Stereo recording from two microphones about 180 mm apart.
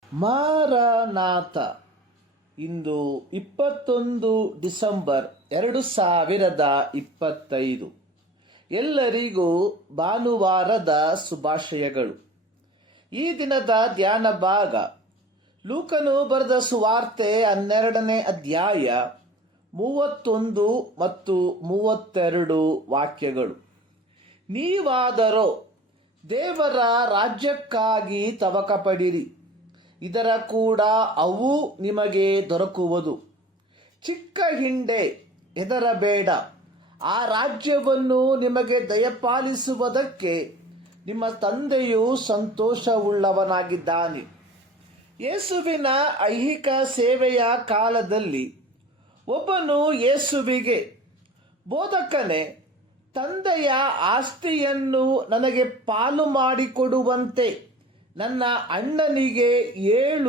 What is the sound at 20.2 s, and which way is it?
Speech, 25° right (ahead or behind).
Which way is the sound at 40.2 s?
25° right (ahead or behind).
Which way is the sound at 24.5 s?
30° right (ahead or behind).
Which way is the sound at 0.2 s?
30° right (ahead or behind).